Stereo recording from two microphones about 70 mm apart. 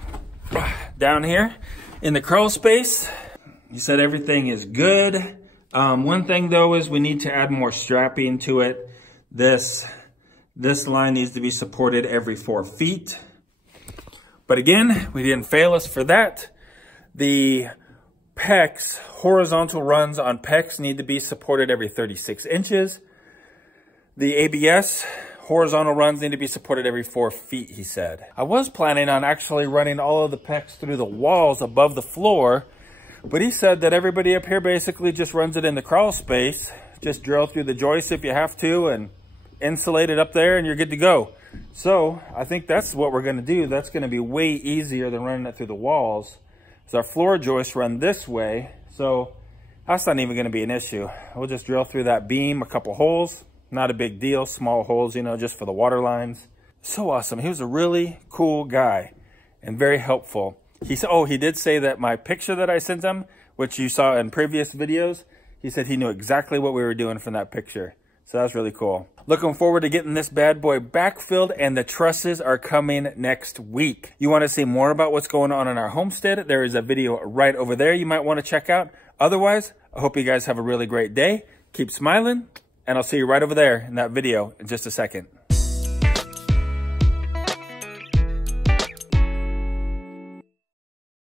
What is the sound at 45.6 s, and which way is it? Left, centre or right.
Speech, left.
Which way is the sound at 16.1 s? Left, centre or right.
Left.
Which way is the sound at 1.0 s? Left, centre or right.
Centre.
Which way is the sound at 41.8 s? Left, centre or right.
Left.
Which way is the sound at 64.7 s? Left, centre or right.
Left.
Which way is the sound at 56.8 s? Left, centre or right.
Centre.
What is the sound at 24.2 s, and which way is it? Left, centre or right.
Speech, left.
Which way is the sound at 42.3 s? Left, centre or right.
Left.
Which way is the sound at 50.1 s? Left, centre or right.
Left.